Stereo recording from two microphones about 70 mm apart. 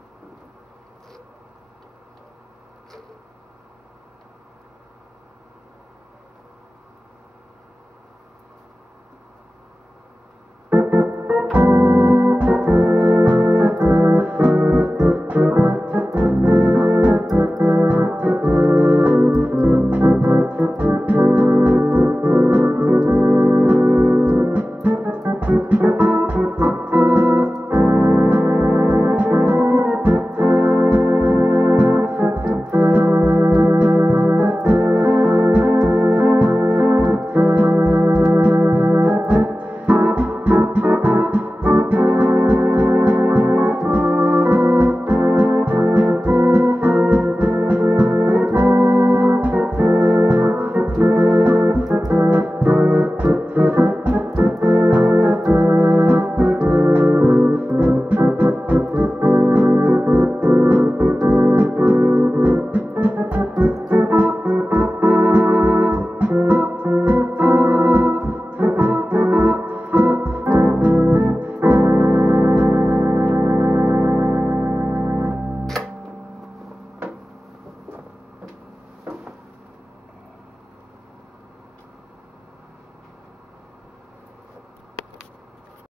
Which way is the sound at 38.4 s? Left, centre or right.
Right.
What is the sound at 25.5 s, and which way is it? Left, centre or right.
Organ, right.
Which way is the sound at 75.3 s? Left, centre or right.
Centre.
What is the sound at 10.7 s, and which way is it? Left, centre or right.
Keyboard, right.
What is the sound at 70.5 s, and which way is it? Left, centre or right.
Keyboard, right.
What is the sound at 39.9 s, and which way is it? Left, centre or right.
Organ, right.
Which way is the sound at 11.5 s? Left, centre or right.
Right.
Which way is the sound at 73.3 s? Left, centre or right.
Right.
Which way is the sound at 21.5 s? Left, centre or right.
Right.